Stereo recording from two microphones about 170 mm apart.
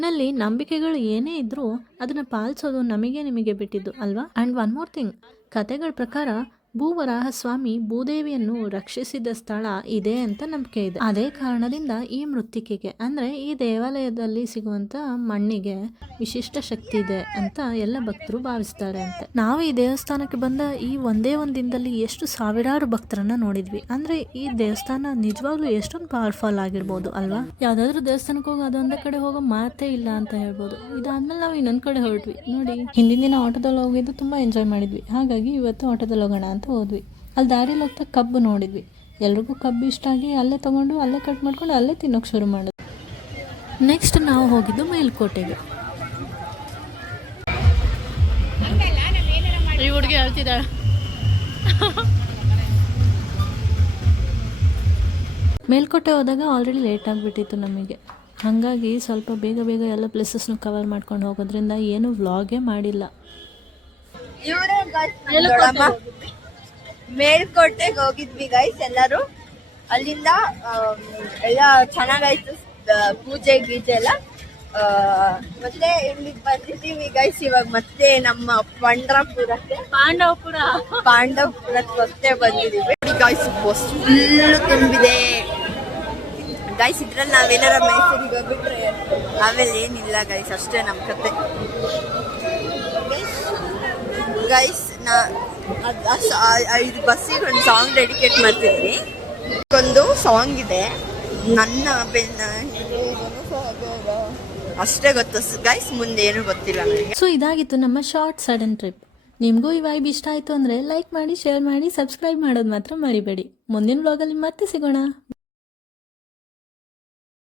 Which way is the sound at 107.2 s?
40° left (ahead or behind).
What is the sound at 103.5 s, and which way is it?
Vehicle, 30° right (ahead or behind).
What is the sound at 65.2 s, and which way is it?
A woman's voice, 25° right (ahead or behind).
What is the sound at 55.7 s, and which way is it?
A woman's voice, 40° left (ahead or behind).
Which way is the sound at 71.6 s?
10° left (ahead or behind).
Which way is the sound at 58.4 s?
35° left (ahead or behind).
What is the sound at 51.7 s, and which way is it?
Music, 5° right (ahead or behind).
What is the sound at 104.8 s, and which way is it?
Speech, 10° right (ahead or behind).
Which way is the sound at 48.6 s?
50° right (ahead or behind).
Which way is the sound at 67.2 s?
5° left (ahead or behind).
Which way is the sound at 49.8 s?
10° right (ahead or behind).